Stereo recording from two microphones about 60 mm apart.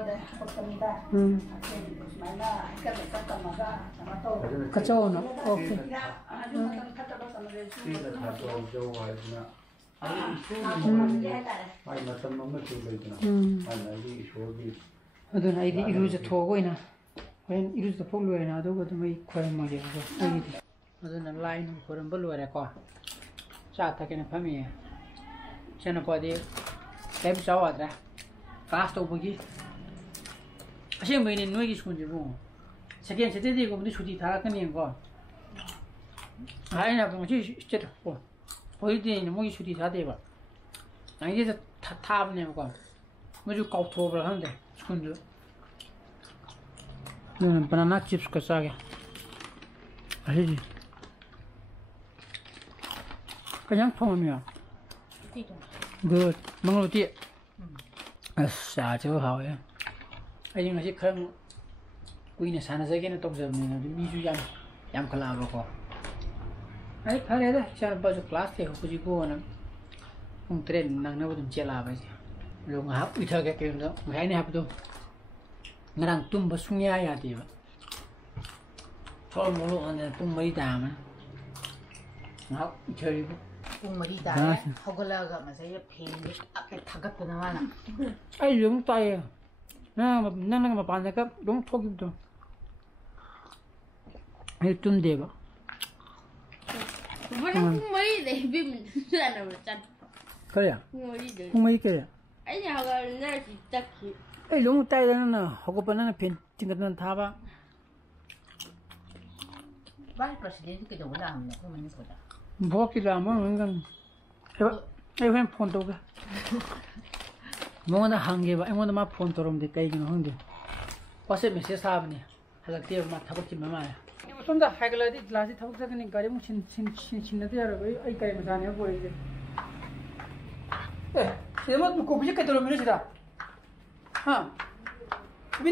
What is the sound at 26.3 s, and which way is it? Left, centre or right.
Typewriter, left.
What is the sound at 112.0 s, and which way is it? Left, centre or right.
Speech, left.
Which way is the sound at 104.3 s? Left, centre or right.
Right.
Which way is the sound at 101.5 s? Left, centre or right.
Right.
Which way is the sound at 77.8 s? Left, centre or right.
Centre.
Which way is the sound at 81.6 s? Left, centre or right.
Centre.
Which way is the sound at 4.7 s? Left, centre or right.
Left.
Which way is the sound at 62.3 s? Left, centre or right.
Centre.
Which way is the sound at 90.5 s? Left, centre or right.
Centre.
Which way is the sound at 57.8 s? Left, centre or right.
Centre.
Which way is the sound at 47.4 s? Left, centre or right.
Right.